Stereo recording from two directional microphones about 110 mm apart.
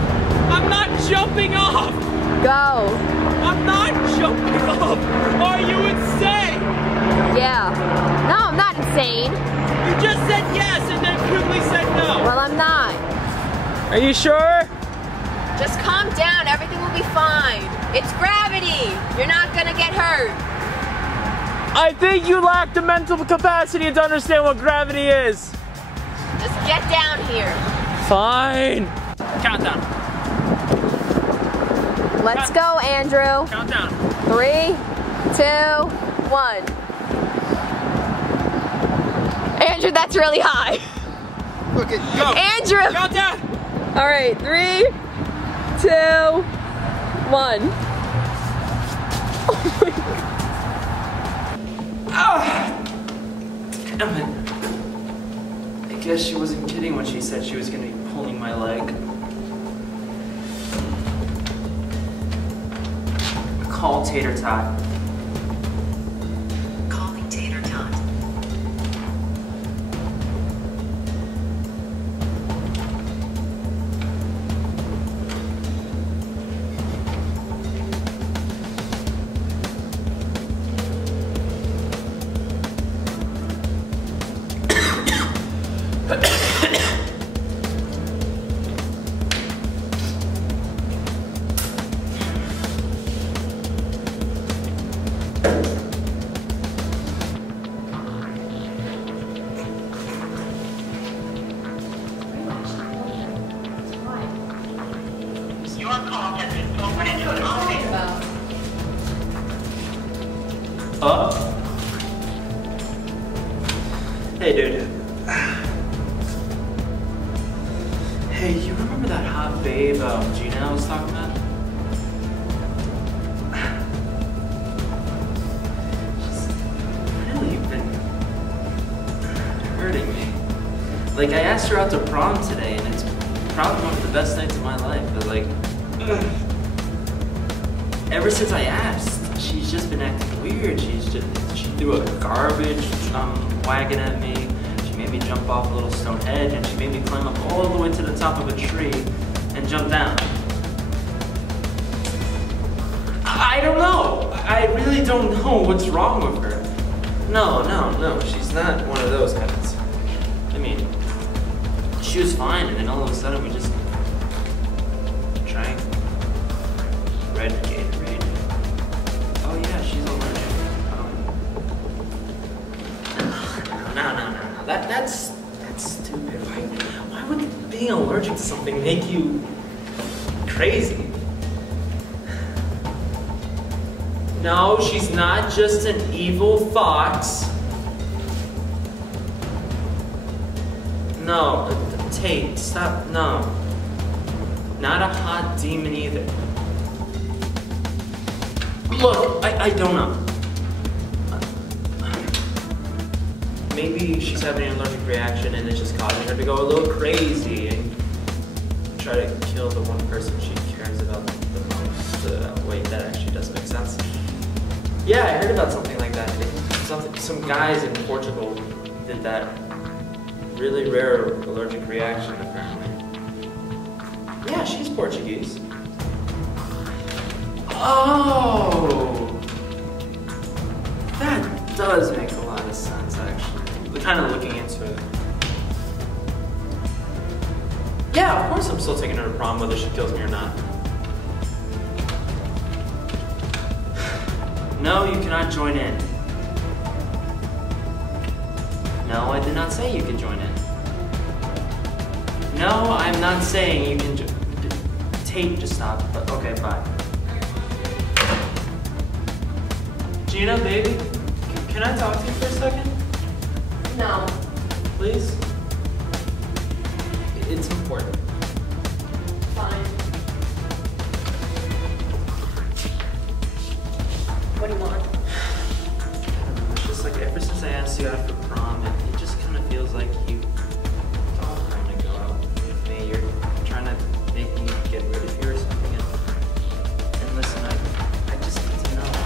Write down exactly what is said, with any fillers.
I'm not jumping off. Go. I'm not jumping off. Are you insane? Yeah. No, I'm not insane. You just said yes and then quickly said no. Well, I'm not. Are you sure? Just calm down. Everything will be fine. It's gravity. You're not gonna get hurt. I think you lack the mental capacity to understand what gravity is. Just get down here. Fine. Countdown. Let's Count. go, Andrew. Countdown. Three, two, one. Andrew, that's really high. Okay, go. Andrew. Countdown. All right, three, two, one. Oh my God. Ah, damn it. I guess she wasn't kidding when she said she was going to be pulling my leg. Call Tater Tot. Calling Tater Tot. Oh. Hey, dude. Hey, you remember that hot babe um, Gina was talking about? She's really been hurting me. Like, I asked her out to prom today, and it's probably one of the best nights of my life, but like, ugh. Ever since I asked, she's just been acting weird. She's just, she threw a garbage um, wagon at me. She made me jump off a little stone hedge, and she made me climb up all the way to the top of a tree and jump down. I don't know. I really don't know what's wrong with her. No, no, no. She's not one of those kinds. I mean, she was fine, and then all of a sudden we just drank red Gatorade. Oh yeah, she's allergic. Um, no, no, no, no. That that's that's stupid. Why why would being allergic to something make you crazy? No, she's not just an evil fox. No, Tate, stop. No, not a hot demon either. Look, I, I don't know. Maybe she's having an allergic reaction and it's just causing her to go a little crazy and try to kill the one person she cares about the most. Uh, wait, that actually does make sense. Yeah, I heard about something like that. Something, some guys in Portugal did that really rare allergic reaction, apparently. Yeah, she's Portuguese. Oh, that does make a lot of sense, actually. We're kind of looking into it. Yeah, of course I'm still taking her to prom, whether she kills me or not. No, you cannot join in. No, I did not say you could join in. No, I'm not saying you can. Tate, just stop. But okay, bye. Gina, baby, can I talk to you for a second? No. Please? It's important. Fine. What do you want? I don't know, it's just like ever since I asked you out for prom, it, it just kind of feels like you don't want to go out with me. You're trying to make me get rid of you or something. And, and listen, I, I just need to know.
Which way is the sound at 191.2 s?
Centre (ahead or behind).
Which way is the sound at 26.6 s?
Centre (ahead or behind).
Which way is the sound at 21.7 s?
Centre (ahead or behind).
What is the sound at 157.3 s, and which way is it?
A man's voice, centre (ahead or behind).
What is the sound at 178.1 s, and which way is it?
Speech, centre (ahead or behind).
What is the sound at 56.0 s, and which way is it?
Speech, centre (ahead or behind).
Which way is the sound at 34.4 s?
20° left (ahead or behind).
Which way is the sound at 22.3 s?
Centre (ahead or behind).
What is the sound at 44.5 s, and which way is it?
Vehicle, 5° right (ahead or behind).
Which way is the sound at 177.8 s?
Centre (ahead or behind).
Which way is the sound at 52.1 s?
Centre (ahead or behind).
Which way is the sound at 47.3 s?
Centre (ahead or behind).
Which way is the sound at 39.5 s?
10° left (ahead or behind).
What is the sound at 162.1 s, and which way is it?
A man's voice, centre (ahead or behind).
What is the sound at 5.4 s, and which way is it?
Speech, centre (ahead or behind).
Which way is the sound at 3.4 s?
5° right (ahead or behind).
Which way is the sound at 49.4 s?
Centre (ahead or behind).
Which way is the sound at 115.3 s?
Centre (ahead or behind).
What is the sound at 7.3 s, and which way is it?
Speech, 5° left (ahead or behind).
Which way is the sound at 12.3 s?
15° left (ahead or behind).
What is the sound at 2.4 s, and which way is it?
Speech, 10° left (ahead or behind).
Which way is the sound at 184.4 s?
Centre (ahead or behind).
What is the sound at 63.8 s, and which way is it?
Speech, centre (ahead or behind).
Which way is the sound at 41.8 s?
Centre (ahead or behind).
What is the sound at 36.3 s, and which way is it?
Speech, 20° left (ahead or behind).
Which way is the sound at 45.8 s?
Centre (ahead or behind).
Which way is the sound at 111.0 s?
Centre (ahead or behind).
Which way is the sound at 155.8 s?
Centre (ahead or behind).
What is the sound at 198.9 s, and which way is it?
Speech, centre (ahead or behind).